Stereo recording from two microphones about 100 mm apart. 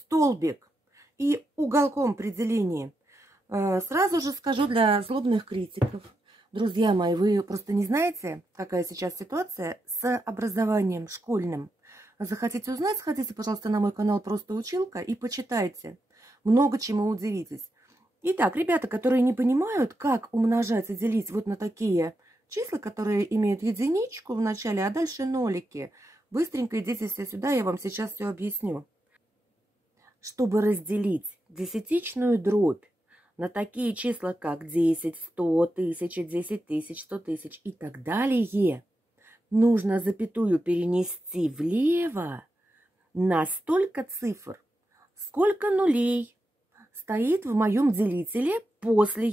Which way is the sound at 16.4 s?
35° right (ahead or behind).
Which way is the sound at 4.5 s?
60° right (ahead or behind).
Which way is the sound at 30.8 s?
15° right (ahead or behind).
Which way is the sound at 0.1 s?
35° right (ahead or behind).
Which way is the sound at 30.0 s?
30° right (ahead or behind).